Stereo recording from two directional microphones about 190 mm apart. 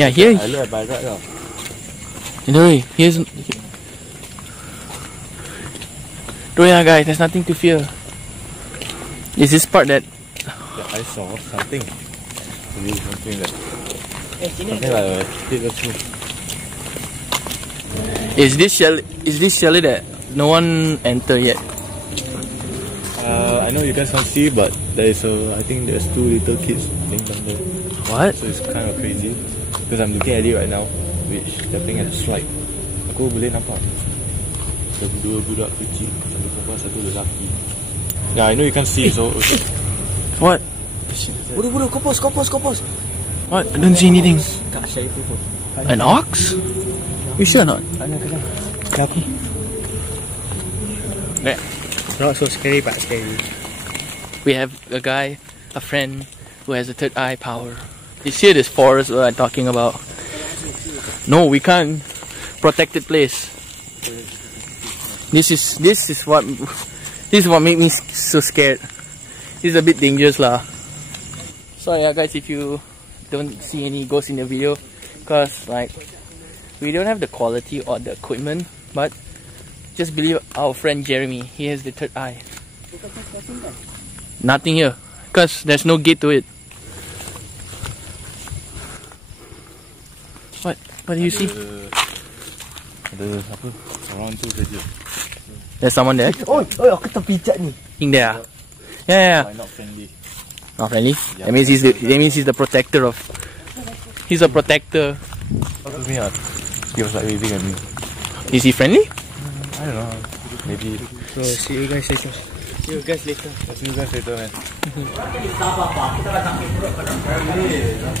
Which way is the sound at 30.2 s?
50° right (ahead or behind).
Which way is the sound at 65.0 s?
20° right (ahead or behind).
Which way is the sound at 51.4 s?
5° left (ahead or behind).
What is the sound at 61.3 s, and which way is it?
Speech, 5° left (ahead or behind).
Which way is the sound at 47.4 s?
20° left (ahead or behind).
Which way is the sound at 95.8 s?
10° right (ahead or behind).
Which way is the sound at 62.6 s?
10° right (ahead or behind).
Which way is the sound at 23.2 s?
35° right (ahead or behind).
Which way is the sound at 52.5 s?
55° left (ahead or behind).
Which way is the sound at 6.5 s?
Centre (ahead or behind).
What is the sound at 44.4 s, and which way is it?
Speech, 25° right (ahead or behind).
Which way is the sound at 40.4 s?
10° left (ahead or behind).